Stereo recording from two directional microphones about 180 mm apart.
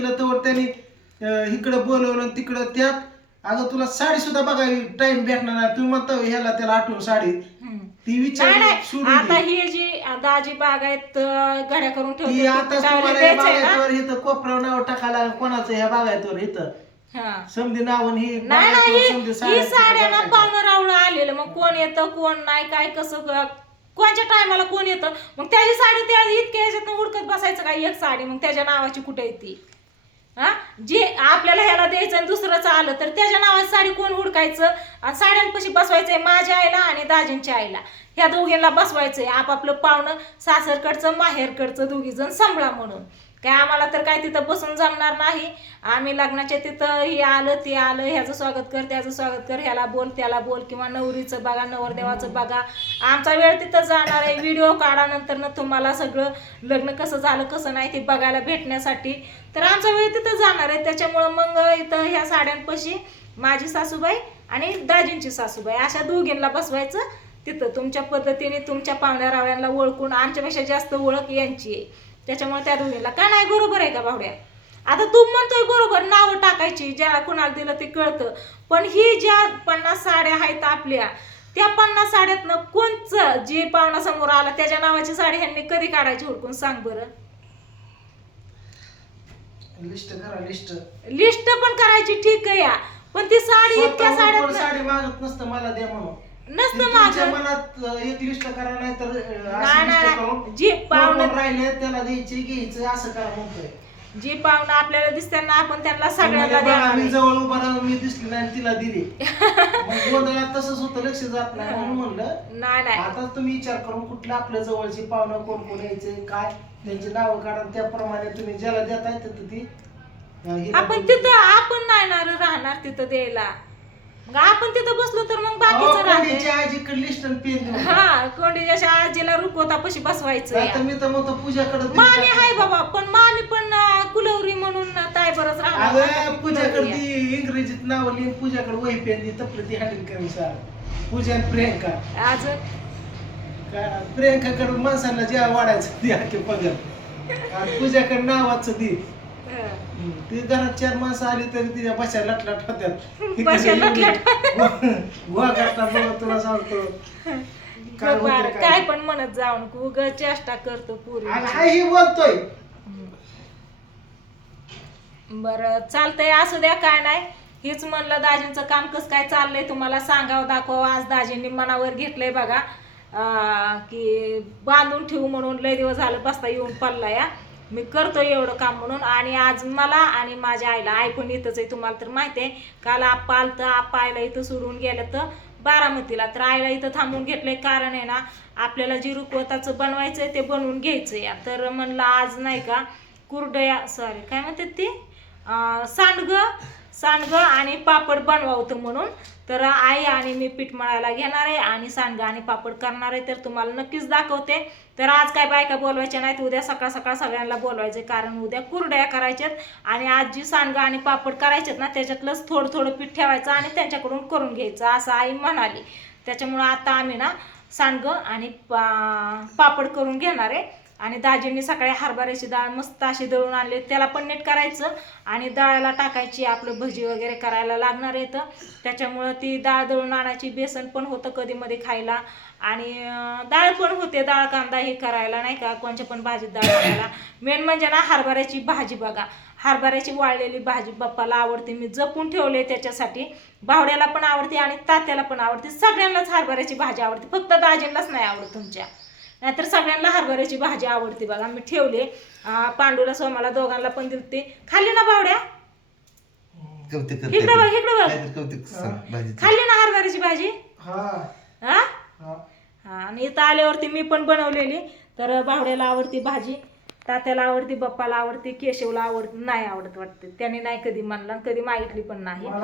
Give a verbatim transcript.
तर त्यांनी इकडं बोलवलं तिकडं त्यात अगं तुला साडी सुद्धा बघाय टाइम भेटणार नाही. तुम्ही म्हणता ह्याला त्याला आठवून साडी ती विचार आता ही जी दाजी बागायत घड्या करून ठेवते आता बागायतवर इथं कोपराव नाव टाकायला कोणाचं ह्या बागायतवर इथं समधी नावून ही साड्या ना पाहुणं रावळं आलेलं मग कोण येतं कोण नाही काय कसं कोणच्या टायमाला कोण येतं मग त्याची साडी त्या इतक्या ह्याच्यात उडकत बसायचं काय एक साडी मग त्याच्या नावाची कुठे येते हा जे आपल्याला ह्याला द्यायचं आणि दुसरंच आलं तर त्याच्या नावाची साडी कोण हुडकायचं आणि साड्यांपाशी बसवायचंय माझ्या आईला आणि दाजींच्या आईला ह्या दोघींना बसवायचंय आपापलं पाहुणं सासरकडचं माहेरकडचं दोघी जण सांभाळा म्हणून काय आम्हाला तर काय तिथं बसून जमणार नाही. आम्ही लग्नाच्या तिथं हे आलं ते आलं ह्याचं स्वागत कर त्याचं स्वागत कर ह्याला बोल त्याला बोल किंवा नवरीचं बघा नवरदेवाचं बघा आमचा वेळ तिथं जाणार आहे. व्हिडिओ काढा नंतर ना तुम्हाला सगळं लग्न कसं झालं कसं नाही ते बघायला भेटण्यासाठी तर आमचा वेळ तिथं जाणार आहे. त्याच्यामुळं मग इथं ह्या साड्यांपाशी माझी सासूबाई आणि दाजींची सासूबाई अशा दोघींना बसवायचं तिथं तुमच्या पद्धतीने तुमच्या पाहुण्या रावळ्यांना ओळखून आमच्यापेक्षा जास्त ओळख यांची आहे त्याच्यामुळे त्या दोघींना का नाही बरोबर आहे का भावड्या. आता तू म्हणतोय बरोबर नावं टाकायची ज्याला कुणाला दिलं ते कळतं पण ही ज्या पन्नास साड्या आहेत आपल्या त्या पन्नास साड्यातनं कोणचं जे पाहुणा समोर आला त्याच्या नावाची साडी ह्यांनी कधी काढायची हुडकून सांग बरं. लिस्ट करा लिस्ट लिस्ट पण करायची ठीक आहे या पण ती साडी इतक्या साड्यात साडी मागत नसतं मला द्या म्हणून नसतं माझ्या मनात एक लिस्ट करा नाही तर जी पाहुणे राहिले त्याला द्यायचे घ्यायचं असं करा म्हणतोय. जी पाहुणं आपल्याला दिसतात ना आपण त्यांना सगळ्यांना द्या. मी जवळ उभा राहून मी दिसली नाही तिला दिली गोंधळात तसंच होतं लक्ष जात नाही म्हणून म्हणलं नाही नाही आता तुम्ही विचार करून कुठलं आपल्या जवळची पाहुणं कोण कोण यायचे काय त्यांची नावं काढा त्याप्रमाणे तुम्ही ज्याला देताय तर ती आपण तिथं आपण नाही ना राहणार तिथं द्यायला मग आपण तिथं बसलो तर मग बाकीचं राहते हा कोंडीच्या आजीला रुकवतापाशी बसवायचं मी तर मग पूजाकडे मामी आहे बाबा पण मामी पण कुलवरी म्हणून ताय बरंच राहणार पूजाकडे इंग्रजीत नाव लिहिून पूजाकडे वही पेन तपलं ती हँडल करायचं पूजा प्रियंका आज प्रियंकाकडे माणसांना जेव्हा वाढायचं ती हाके पगार पूजाकडे नावाचं ती ती घरात चार माणसं आली तरी तिच्या बशा लटलट होत्यात तुला सांगतो काय पण म्हणत जाऊन उग चेष्टा करतो पुरी बोलतोय. बरं चालतंय असू द्या काय नाही हेच म्हणलं दाजींचं काम कसं काय चाललंय तुम्हाला सांगावं दाखवावं. आज दाजींनी मनावर घेतलंय बघा की बांधून ठेवू म्हणून लय दिवस झालं बसता येऊन पडला या मी करतो एवढं काम म्हणून. आणि आज मला आणि माझ्या आईला आई पण इथंच आहे तुम्हाला तर माहिती आहे काल आप्पा आलतं आप्पा आईला इथं सोडून गेलं तर बारामतीला तर आईला इथं थांबून घेतलंय कारण आहे ना आपल्याला जी रुकवताचं बनवायचंय ते बनवून घ्यायचं या तर म्हणलं आज नाही का कुरडया सॉरी काय म्हणतात ते सांडगं सांडगं आणि पापड बनवावतं म्हणून तर आई आणि मी पीठ मळायला घेणार आहे आणि सांडगं आणि पापड करणार आहे तर तुम्हाला नक्कीच दाखवते. तर आज काय बायका बोलवायच्या नाहीत उद्या सकाळ सकाळ सगळ्यांना बोलवायचे कारण उद्या कुरड्या करायच्यात आणि आज जी सांडगं आणि पापड करायच्यात ना त्याच्यातलंच थोडं थोडं पीठ ठेवायचं आणि त्यांच्याकडून करून घ्यायचं असं आई म्हणाली. त्याच्यामुळं आता आम्ही ना सांडगं आणि पापड करून घेणार आहे. आणि दाजींनी सकाळी हरभऱ्याची डाळ मस्त अशी दळून आणली त्याला पण नीट करायचं आणि डाळाला टाकायची आपलं भजी वगैरे करायला लागणार आहे तर त्याच्यामुळं ती डाळ दळून आणायची बेसन पण होतं कधीमध्ये खायला आणि डाळ पण होते डाळ कांदा हे करायला नाही का कोणच्या पण भाजीत डाळ करायला. मेन म्हणजे ना हरभऱ्याची भाजी बघा हरभऱ्याची वाळलेली भाजी बाप्पाला आवडते मी जपून ठेवले त्याच्यासाठी भावड्याला पण आवडते आणि तात्याला पण आवडते सगळ्यांनाच हरभऱ्याची भाजी आवडते फक्त दाजींनाच नाही आवडत तुमच्या नाहीतर सगळ्यांना हरभऱ्याची भाजी आवडते बघा मी ठेवले पांडूला सोमाला दोघांना पण दिलते खाल्ली ना भावड्या इकडे बघ इकडे बघ खाल्ली ना हरभऱ्याची भाजी हा आणि इथं आल्यावरती मी पण बनवलेली तर भावड्याला आवडती भाजी तात्याला आवडती बाप्पाला आवडती केशवला आवडती नाही आवडत वाटते त्याने नाही कधी म्हणला कधी मागितली पण नाही.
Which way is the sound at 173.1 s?
15° right (ahead or behind).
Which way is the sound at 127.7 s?
15° right (ahead or behind).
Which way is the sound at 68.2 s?
15° right (ahead or behind).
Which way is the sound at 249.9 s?
15° right (ahead or behind).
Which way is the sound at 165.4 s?
15° right (ahead or behind).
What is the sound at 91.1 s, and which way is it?
A woman's voice, 15° right (ahead or behind).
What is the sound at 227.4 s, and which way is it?
A woman's voice, 15° right (ahead or behind).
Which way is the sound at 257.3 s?
15° right (ahead or behind).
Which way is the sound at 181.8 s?
10° right (ahead or behind).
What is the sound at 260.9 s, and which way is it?
Speech, centre (ahead or behind).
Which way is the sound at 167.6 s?
15° right (ahead or behind).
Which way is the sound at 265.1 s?
35° right (ahead or behind).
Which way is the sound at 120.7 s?
15° right (ahead or behind).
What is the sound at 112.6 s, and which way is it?
A woman's voice, 15° right (ahead or behind).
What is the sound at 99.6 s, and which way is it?
A woman's voice, 15° right (ahead or behind).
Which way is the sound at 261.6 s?
15° right (ahead or behind).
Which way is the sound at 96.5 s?
15° right (ahead or behind).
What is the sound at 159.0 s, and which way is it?
Female singing, 15° right (ahead or behind).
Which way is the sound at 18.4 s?
20° right (ahead or behind).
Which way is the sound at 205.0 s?
10° right (ahead or behind).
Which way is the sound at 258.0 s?
15° left (ahead or behind).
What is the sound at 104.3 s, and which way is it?
A woman's voice, 15° right (ahead or behind).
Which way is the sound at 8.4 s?
15° right (ahead or behind).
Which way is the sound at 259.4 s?
15° right (ahead or behind).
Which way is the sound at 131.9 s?
15° right (ahead or behind).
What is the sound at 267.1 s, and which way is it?
A woman's voice, 15° right (ahead or behind).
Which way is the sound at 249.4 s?
15° right (ahead or behind).